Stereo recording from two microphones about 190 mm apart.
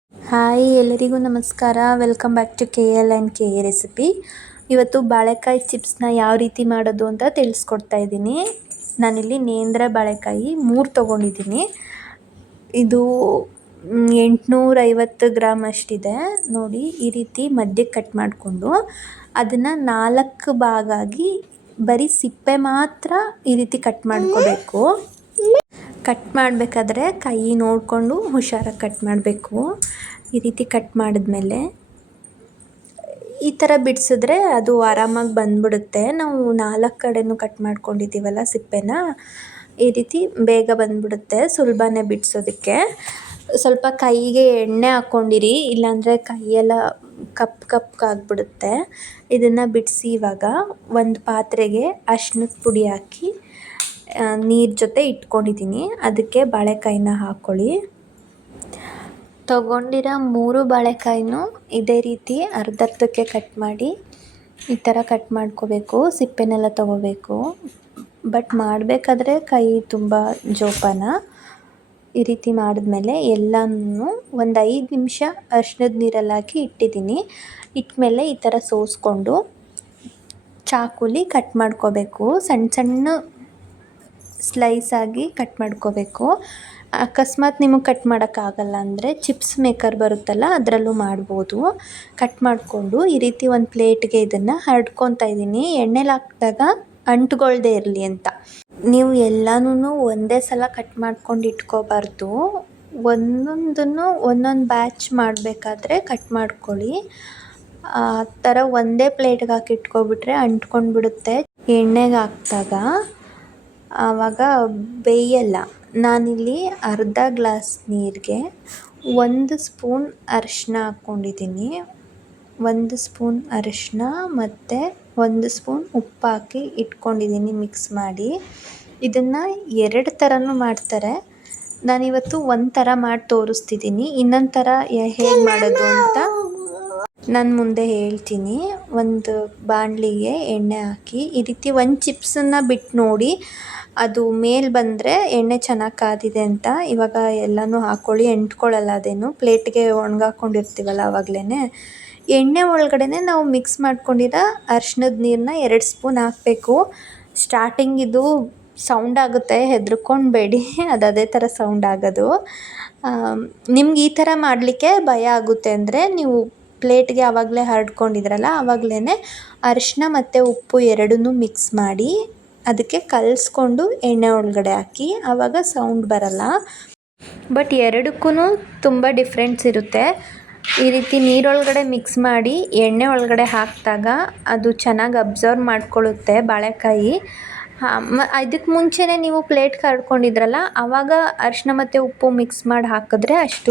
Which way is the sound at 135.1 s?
15° right (ahead or behind).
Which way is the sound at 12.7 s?
10° right (ahead or behind).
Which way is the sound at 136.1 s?
5° right (ahead or behind).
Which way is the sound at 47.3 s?
10° left (ahead or behind).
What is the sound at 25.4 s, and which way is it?
A woman's voice, centre (ahead or behind).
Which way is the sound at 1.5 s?
20° right (ahead or behind).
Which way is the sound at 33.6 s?
10° right (ahead or behind).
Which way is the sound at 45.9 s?
15° right (ahead or behind).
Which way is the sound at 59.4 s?
5° right (ahead or behind).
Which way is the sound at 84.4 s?
Centre (ahead or behind).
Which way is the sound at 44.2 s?
10° left (ahead or behind).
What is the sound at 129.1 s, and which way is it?
A woman's voice, centre (ahead or behind).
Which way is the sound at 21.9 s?
10° left (ahead or behind).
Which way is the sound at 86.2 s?
10° right (ahead or behind).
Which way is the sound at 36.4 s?
10° left (ahead or behind).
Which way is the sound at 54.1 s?
10° right (ahead or behind).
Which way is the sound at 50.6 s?
Centre (ahead or behind).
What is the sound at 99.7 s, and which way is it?
A woman's voice, 10° left (ahead or behind).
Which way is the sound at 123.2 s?
Centre (ahead or behind).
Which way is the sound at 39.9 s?
5° right (ahead or behind).